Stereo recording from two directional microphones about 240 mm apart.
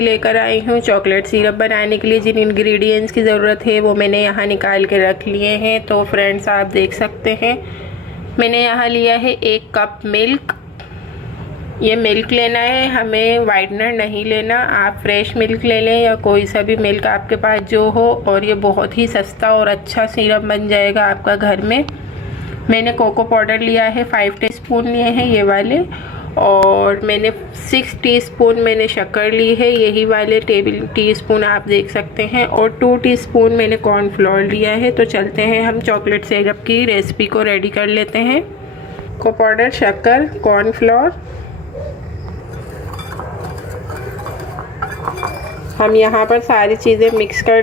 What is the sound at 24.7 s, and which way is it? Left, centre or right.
A woman's voice, left.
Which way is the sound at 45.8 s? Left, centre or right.
Left.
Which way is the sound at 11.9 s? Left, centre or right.
Left.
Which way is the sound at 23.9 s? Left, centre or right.
Left.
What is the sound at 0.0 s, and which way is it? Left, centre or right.
A woman's voice, left.